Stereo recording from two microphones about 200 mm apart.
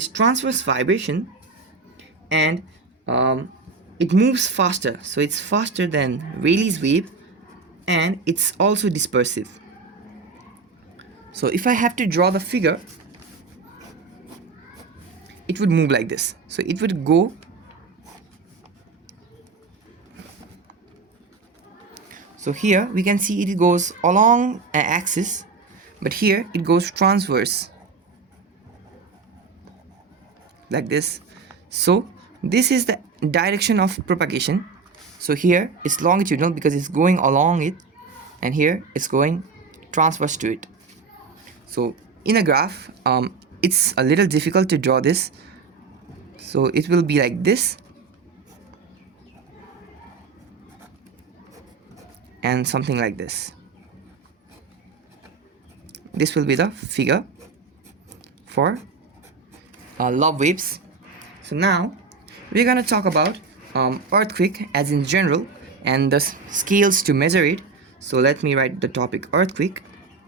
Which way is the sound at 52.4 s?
55° right (ahead or behind).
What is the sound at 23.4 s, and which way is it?
Speech, 40° right (ahead or behind).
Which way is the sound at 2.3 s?
60° right (ahead or behind).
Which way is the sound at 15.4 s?
60° right (ahead or behind).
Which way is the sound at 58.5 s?
60° right (ahead or behind).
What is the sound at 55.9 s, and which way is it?
Speech, 60° right (ahead or behind).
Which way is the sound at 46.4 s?
55° right (ahead or behind).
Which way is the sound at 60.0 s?
40° right (ahead or behind).